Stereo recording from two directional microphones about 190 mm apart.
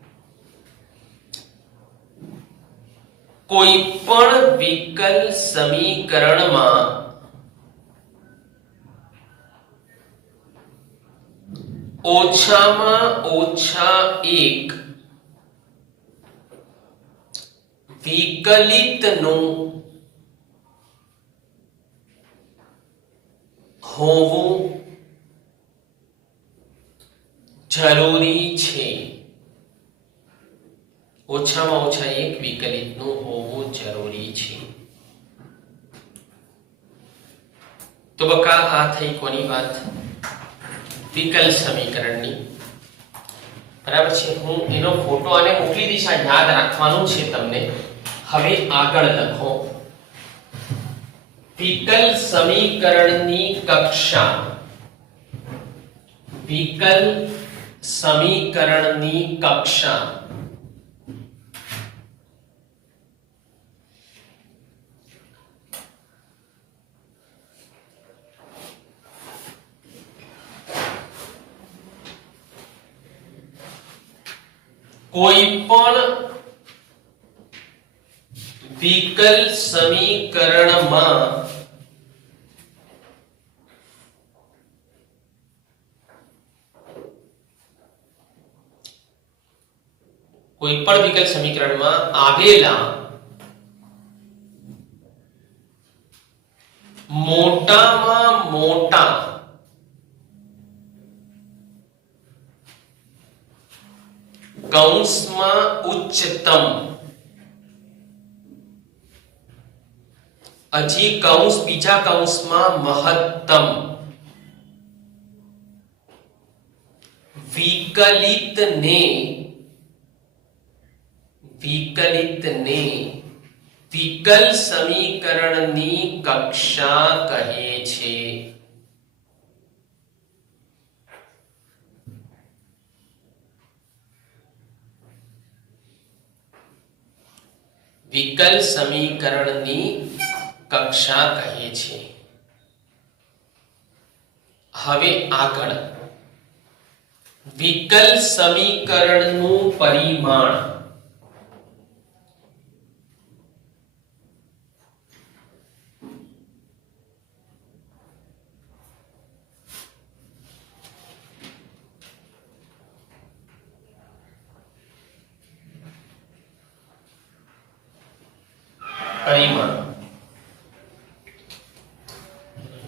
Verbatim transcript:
કોઈ પણ વિકલ સમીકરણમાં ઓછામાં ઓછા એક વિકલિતનું હોવું જરૂરી છે. ઓછામાં ઓછા એક વિકલિતનું હોવું જરૂરી છે. તો બકા આ થઈ કોની વાત? વિકલ સમીકરણની. બરાબર છે. હું એનો ફોટો અને મોકલી દઈશ, યાદ રાખવાનું છે તમને. હવે આગળ લખો. વિકલ સમીકરણની કક્ષા, વિકલ સમીકરણની કક્ષા કોઈ પણ વિકલ સમીકરણમાં કોઈ પણ વિકલ સમીકરણમાં આવેલા મોટામાં મોટા કૌંસમાં ઉચ્ચતમ, હજી કૌંસ બીજા કૌંસમાં મહત્તમ વિકલિતને વિકલિતને વિકલ સમીકરણની કક્ષા કહે છે. વિકલ સમીકરણની કક્ષા કહે છે. હવે આગળ વિકલ સમીકરણનું પરિમાણ, પરિમાણ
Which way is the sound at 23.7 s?
15° left (ahead or behind).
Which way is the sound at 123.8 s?
15° left (ahead or behind).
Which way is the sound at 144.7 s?
20° left (ahead or behind).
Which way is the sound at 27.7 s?
15° left (ahead or behind).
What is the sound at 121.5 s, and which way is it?
Speech, 15° left (ahead or behind).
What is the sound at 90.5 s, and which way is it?
A man's voice, 25° left (ahead or behind).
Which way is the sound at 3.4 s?
10° left (ahead or behind).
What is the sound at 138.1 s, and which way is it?
A man's voice, 20° left (ahead or behind).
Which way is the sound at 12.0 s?
10° left (ahead or behind).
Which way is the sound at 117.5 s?
15° left (ahead or behind).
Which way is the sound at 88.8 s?
25° left (ahead or behind).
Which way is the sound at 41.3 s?
10° left (ahead or behind).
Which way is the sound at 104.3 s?
15° left (ahead or behind).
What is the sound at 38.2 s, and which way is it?
A man's voice, 10° left (ahead or behind).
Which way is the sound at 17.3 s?
10° left (ahead or behind).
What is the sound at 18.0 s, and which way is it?
Speech, 15° left (ahead or behind).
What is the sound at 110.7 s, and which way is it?
Speech, 15° left (ahead or behind).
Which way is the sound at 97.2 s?
20° left (ahead or behind).